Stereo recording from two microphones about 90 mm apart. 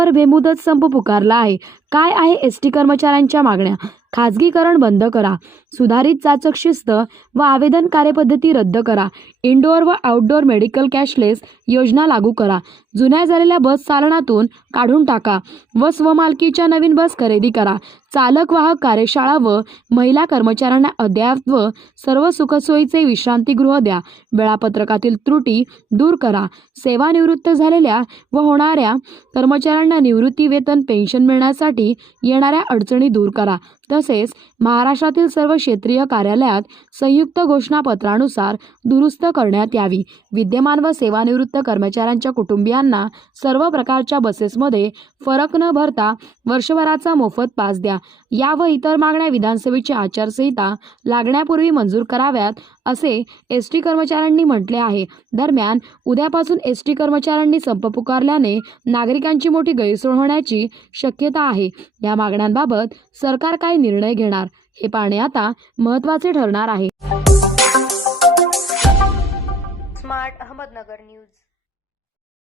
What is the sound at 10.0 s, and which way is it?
A woman's voice, 55° right (ahead or behind).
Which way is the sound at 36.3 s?
50° right (ahead or behind).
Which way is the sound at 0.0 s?
35° right (ahead or behind).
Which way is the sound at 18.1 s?
45° right (ahead or behind).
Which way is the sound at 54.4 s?
45° right (ahead or behind).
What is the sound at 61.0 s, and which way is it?
Speech, 45° right (ahead or behind).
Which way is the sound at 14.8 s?
55° right (ahead or behind).